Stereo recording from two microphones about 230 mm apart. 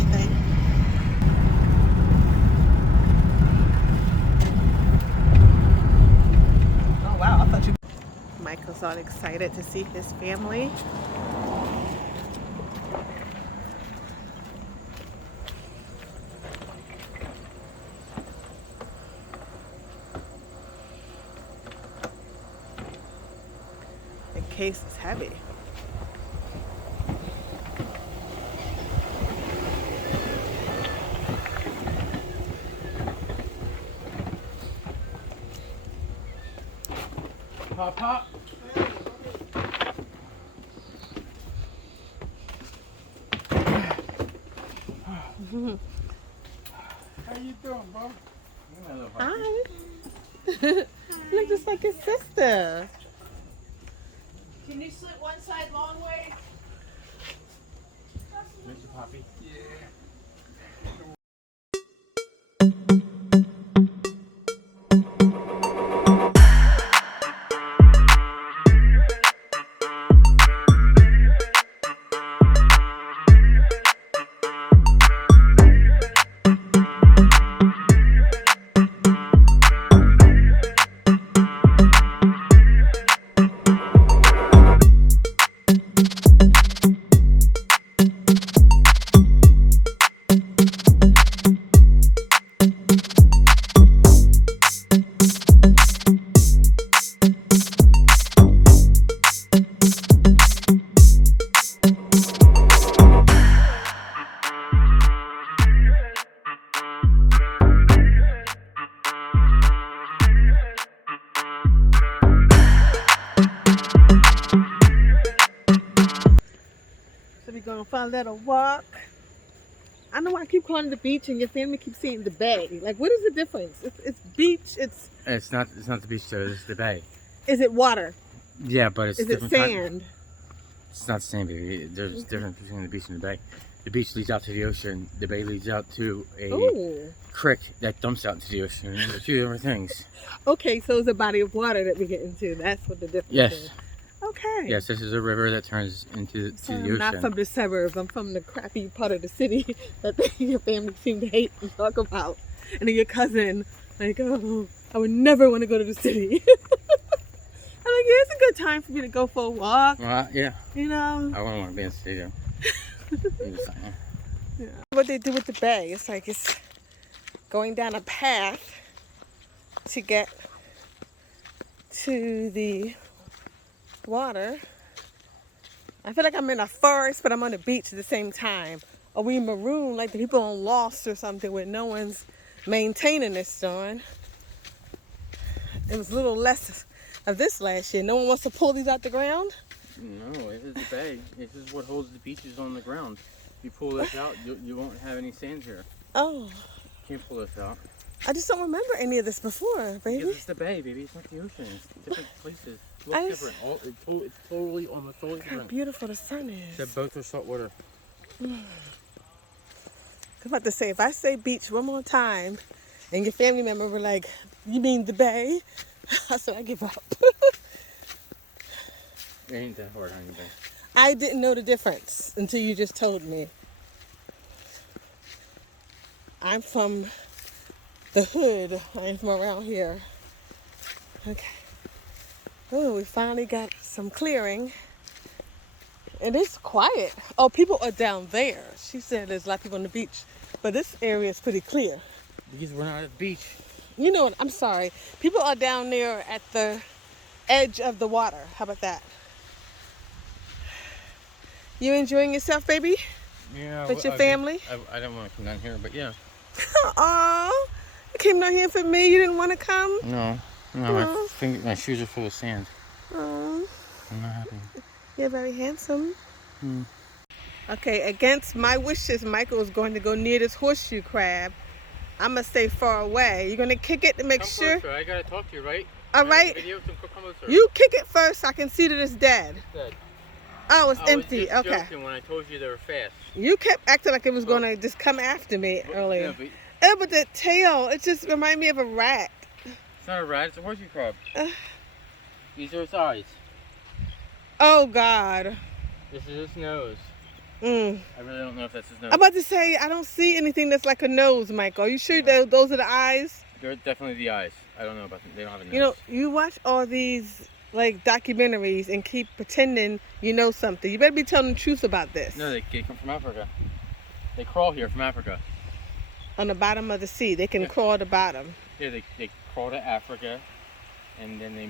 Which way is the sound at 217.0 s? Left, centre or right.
Centre.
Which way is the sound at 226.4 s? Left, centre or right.
Right.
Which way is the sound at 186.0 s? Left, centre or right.
Centre.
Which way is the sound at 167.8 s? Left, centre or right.
Centre.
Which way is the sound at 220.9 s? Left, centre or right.
Centre.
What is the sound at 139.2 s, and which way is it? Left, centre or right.
Speech, centre.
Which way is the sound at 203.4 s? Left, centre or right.
Centre.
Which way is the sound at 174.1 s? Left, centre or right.
Centre.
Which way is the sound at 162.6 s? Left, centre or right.
Centre.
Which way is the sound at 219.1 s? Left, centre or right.
Left.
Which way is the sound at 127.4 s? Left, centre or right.
Centre.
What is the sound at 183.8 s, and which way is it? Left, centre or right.
Speech, centre.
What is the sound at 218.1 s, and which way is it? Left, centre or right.
Walk, left.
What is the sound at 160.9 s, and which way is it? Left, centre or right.
Speech, centre.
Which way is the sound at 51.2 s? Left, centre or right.
Right.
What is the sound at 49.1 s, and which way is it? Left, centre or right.
Speech, right.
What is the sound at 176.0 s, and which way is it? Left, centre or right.
Speech, centre.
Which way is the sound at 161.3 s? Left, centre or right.
Centre.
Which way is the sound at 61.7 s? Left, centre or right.
Centre.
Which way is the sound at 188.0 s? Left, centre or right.
Right.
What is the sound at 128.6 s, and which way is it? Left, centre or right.
Speech, centre.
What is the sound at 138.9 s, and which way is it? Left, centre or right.
Speech, centre.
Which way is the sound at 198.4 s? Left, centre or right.
Centre.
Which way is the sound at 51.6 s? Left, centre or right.
Right.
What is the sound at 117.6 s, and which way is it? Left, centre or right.
Speech, centre.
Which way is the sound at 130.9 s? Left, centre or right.
Centre.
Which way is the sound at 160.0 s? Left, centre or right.
Centre.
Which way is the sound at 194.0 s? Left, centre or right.
Centre.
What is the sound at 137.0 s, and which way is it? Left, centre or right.
Speech, centre.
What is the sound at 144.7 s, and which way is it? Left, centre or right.
Speech, centre.